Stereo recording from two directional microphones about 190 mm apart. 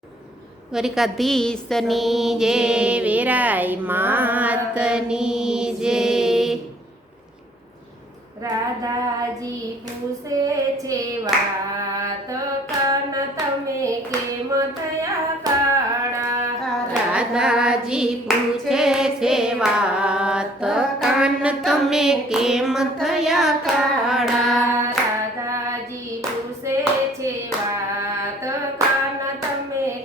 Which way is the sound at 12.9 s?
20° right (ahead or behind).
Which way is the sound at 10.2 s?
20° right (ahead or behind).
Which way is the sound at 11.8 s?
15° right (ahead or behind).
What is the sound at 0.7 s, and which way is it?
A woman's voice, centre (ahead or behind).